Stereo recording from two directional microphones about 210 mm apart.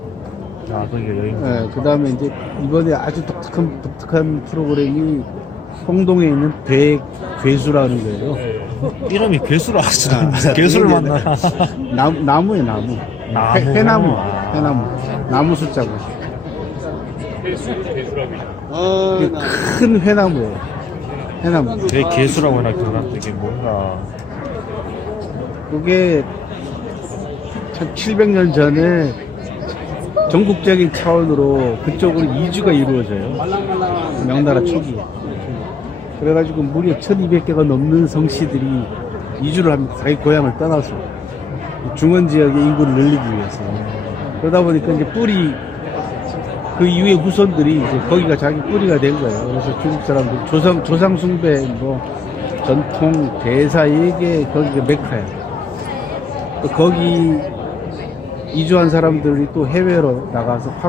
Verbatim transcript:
아, 거기가 여행. 네, 그 다음에 이제 이번에 아주 독특한, 독특한 프로그램이 홍동에 있는 대괴수라는 거예요. 네. 이름이 괴수라 하시더니 아, 괴수를 만나. 나무, 나무에 나무. 나무. 해, 해나무. 아. 해나무. 나무 숫자고. 괴수, 괴수라고. 아, 큰 해나무예요. 해나무. 대괴수라고 해나 그러나 되게 뭔가. 그게 천칠백 년 전에 전국적인 차원으로 그쪽으로 이주가 이루어져요. 명나라 초기에. 그래가지고 무려 천이백 개가 넘는 성씨들이 이주를 합니다. 자기 고향을 떠나서 중원 지역의 인구를 늘리기 위해서. 그러다 보니까 이제 뿌리 그 이후의 후손들이 이제 거기가 자기 뿌리가 된 거예요. 그래서 중국 사람들 조상 조상 숭배 뭐 전통 대사 이게 거기가 메카예요. 또 거기 이주한 사람들이 또 해외로 나가서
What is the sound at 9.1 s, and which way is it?
Speech, 35° left (ahead or behind).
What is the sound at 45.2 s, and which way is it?
A man's voice, 10° left (ahead or behind).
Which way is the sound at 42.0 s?
10° left (ahead or behind).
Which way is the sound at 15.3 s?
10° left (ahead or behind).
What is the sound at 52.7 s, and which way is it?
A man's voice, 5° left (ahead or behind).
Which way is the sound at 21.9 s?
35° left (ahead or behind).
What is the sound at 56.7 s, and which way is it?
A man's voice, 10° left (ahead or behind).